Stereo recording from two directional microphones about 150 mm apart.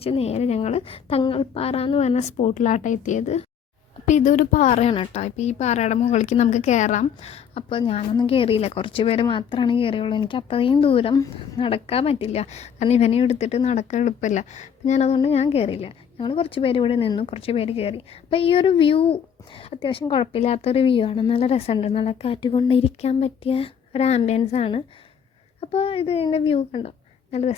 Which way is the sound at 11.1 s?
25° left (ahead or behind).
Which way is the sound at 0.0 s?
40° left (ahead or behind).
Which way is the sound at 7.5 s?
35° left (ahead or behind).